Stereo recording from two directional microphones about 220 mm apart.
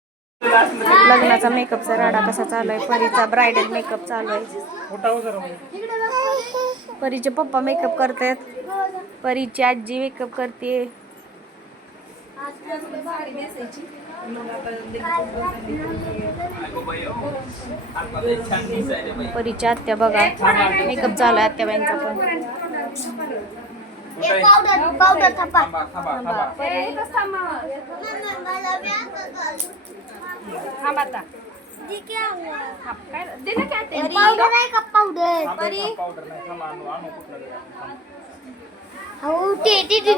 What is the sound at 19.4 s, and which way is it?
A woman's voice, 5° right (ahead or behind).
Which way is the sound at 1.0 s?
10° right (ahead or behind).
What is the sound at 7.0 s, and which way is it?
A woman's voice, 5° right (ahead or behind).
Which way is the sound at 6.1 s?
20° right (ahead or behind).